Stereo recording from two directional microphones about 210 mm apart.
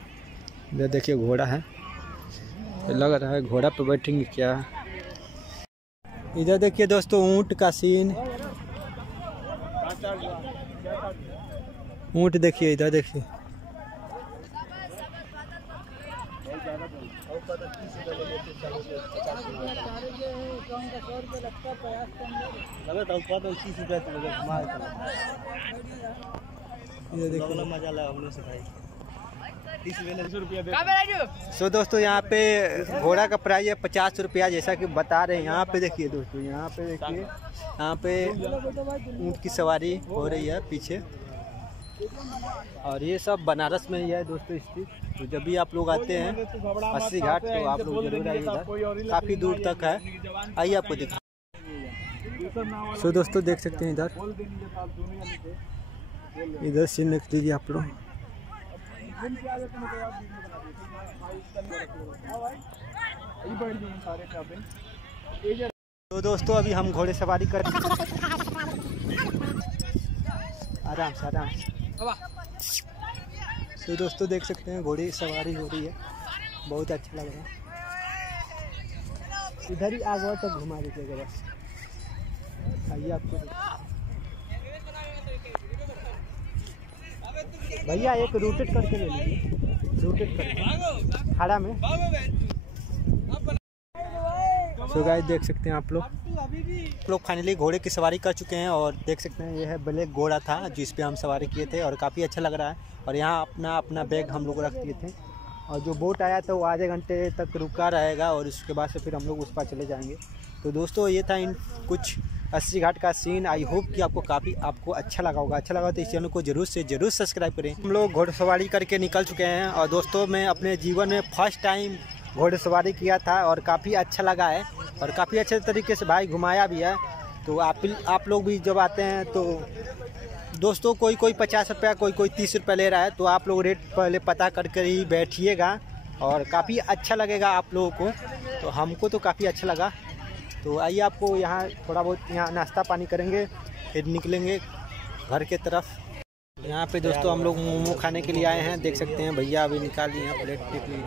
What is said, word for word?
ये देखिए घोड़ा है, लग रहा है घोड़ा पे बैठेंगे क्या। इधर देखिए दोस्तों ऊंट का सीन, ऊंट देखिए, इधर देखिए मजा लगा हम लोग से भाई। सो दोस्तों यहाँ पे घोड़ा का प्राइस है पचास रुपया, जैसा कि बता रहे हैं। यहाँ पे देखिए दोस्तों, यहाँ पे देखिए, यहाँ पे ऊँट की सवारी हो रही है पीछे, और ये सब बनारस में ही है दोस्तों स्थित। तो जब भी आप लोग आते हैं अस्सी घाट तो आप लोग जरूर आइएगा, काफ़ी दूर तक है, आइए आपको दिखा। सो दोस्तों देख सकते हैं इधर, इधर सीन देख लीजिए आप लोग। तो दोस्तों अभी हम घोड़े सवारी कर, आराम से आराम से। तो दोस्तों देख सकते हैं घोड़ी सवारी हो रही है, बहुत अच्छा लग रहा है। इधर ही आगे तक घुमा दीजिएगा बस, आइए आपको। भैया एक रूटेड करके ले लीजिए, रूटेड करके खड़ा में। सो गाइस देख सकते हैं आप लोग, लोग फाइनली घोड़े की सवारी कर चुके हैं, और देख सकते हैं ये है ब्लैक घोड़ा था जिस पे हम सवारी किए थे, और काफ़ी अच्छा लग रहा है। और यहाँ अपना अपना बैग हम लोग रख दिए थे, और जो बोट आया था वो आधे घंटे तक रुका रहेगा, और उसके बाद से फिर हम लोग उस पर चले जाएंगे। तो दोस्तों ये था इन कुछ अस्सी घाट का सीन। आई होप कि आपको काफ़ी आपको अच्छा लगा होगा। अच्छा लगा तो इस चैनल को जरूर से जरूर सब्सक्राइब करें। हम लोग घोड़सवारी करके निकल चुके हैं, और दोस्तों मैं अपने जीवन में फर्स्ट टाइम घोड़सवारी किया था, और काफ़ी अच्छा लगा है, और काफ़ी अच्छे तरीके से भाई घुमाया भी है। तो आप आप लोग भी जब आते हैं तो दोस्तों कोई कोई पचास रुपया कोई कोई तीस रुपया ले रहा है, तो आप लोग रेट पहले पता कर कर ही बैठिएगा, और काफ़ी अच्छा लगेगा आप लोगों को। तो हमको तो काफ़ी अच्छा लगा। तो आइए आपको यहाँ थोड़ा बहुत यहाँ नाश्ता पानी करेंगे, फिर निकलेंगे घर के तरफ। यहाँ पे दोस्तों हम लोग मोमो खाने के लिए आए हैं, देख सकते हैं भैया अभी निकाल दिए हैं प्लेट के लिए।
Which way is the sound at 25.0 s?
55° left (ahead or behind).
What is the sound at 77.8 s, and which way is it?
Baby cry, 15° right (ahead or behind).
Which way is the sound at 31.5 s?
5° right (ahead or behind).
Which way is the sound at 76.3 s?
35° right (ahead or behind).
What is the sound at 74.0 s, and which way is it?
Speech, centre (ahead or behind).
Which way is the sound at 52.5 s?
15° right (ahead or behind).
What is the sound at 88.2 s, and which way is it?
Speech, 40° right (ahead or behind).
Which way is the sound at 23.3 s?
35° right (ahead or behind).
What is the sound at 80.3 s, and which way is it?
Speech, 25° right (ahead or behind).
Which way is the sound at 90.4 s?
30° right (ahead or behind).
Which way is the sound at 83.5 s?
35° right (ahead or behind).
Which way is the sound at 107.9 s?
Centre (ahead or behind).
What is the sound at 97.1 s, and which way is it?
A man's voice, centre (ahead or behind).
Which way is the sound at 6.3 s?
15° left (ahead or behind).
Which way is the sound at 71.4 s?
35° right (ahead or behind).